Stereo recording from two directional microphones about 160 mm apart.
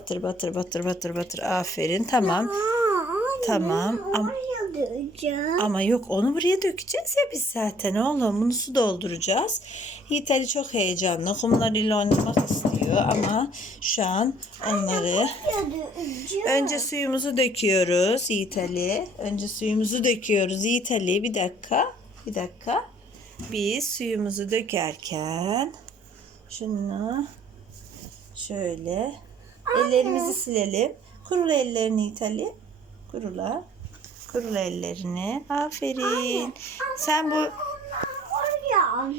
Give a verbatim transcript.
Batır batır batır batır batır. Aferin. Tamam. Ya, tamam. Ama, ama yok, onu buraya dökeceğiz ya biz zaten oğlum. Bunu su dolduracağız. Yiğit Ali çok heyecanlı. Kumlarıyla oynamak istiyor ama şu an onları... Önce suyumuzu döküyoruz Yiğit Ali. Önce suyumuzu döküyoruz Yiğit Ali. Bir dakika. Bir dakika. Biz suyumuzu dökerken şunu şöyle ellerimizi silelim. Kurula ellerini Yiğit Ali. Kurula. Kurula ellerini. Aferin. Sen bu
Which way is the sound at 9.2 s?
45° left (ahead or behind).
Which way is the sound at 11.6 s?
30° left (ahead or behind).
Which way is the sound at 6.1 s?
25° left (ahead or behind).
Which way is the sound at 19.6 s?
55° left (ahead or behind).